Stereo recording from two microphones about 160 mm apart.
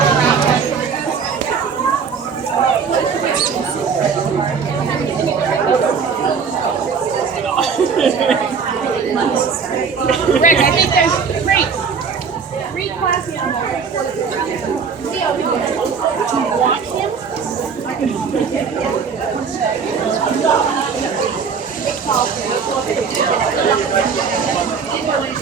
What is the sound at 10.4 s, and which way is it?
Chatter, 55° left (ahead or behind).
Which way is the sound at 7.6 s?
Centre (ahead or behind).